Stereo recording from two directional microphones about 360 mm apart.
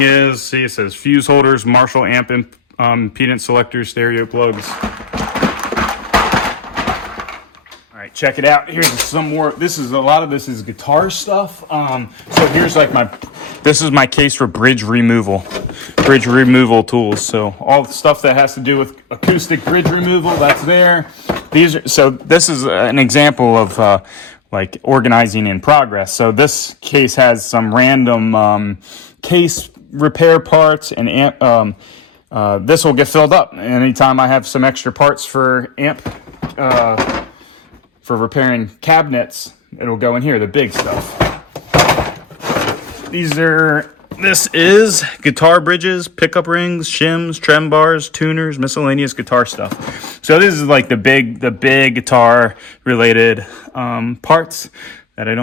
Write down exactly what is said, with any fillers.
is, see, it says fuse holders, Marshall amp imp, um, impedance selectors, stereo plugs. All right, check it out. Here's some more. This is a lot of this is guitar stuff. Um, so here's like my, this is my case for bridge removal, bridge removal tools. So all the stuff that has to do with acoustic bridge removal, that's there. These are, so this is an example of uh, like organizing in progress. So this case has some random um, case repair parts and amp. Um, uh, this will get filled up anytime I have some extra parts for amp, uh, for repairing cabinets. It'll go in here, the big stuff. These are, this is guitar bridges, pickup rings, shims, trem bars, tuners, miscellaneous guitar stuff. So this is like the big, the big guitar related um, parts that I don't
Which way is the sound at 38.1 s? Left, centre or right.
Centre.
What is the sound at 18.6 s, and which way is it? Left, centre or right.
Speech, centre.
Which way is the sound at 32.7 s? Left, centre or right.
Centre.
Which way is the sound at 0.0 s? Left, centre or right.
Left.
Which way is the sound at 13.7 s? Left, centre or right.
Centre.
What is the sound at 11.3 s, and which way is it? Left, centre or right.
Speech, left.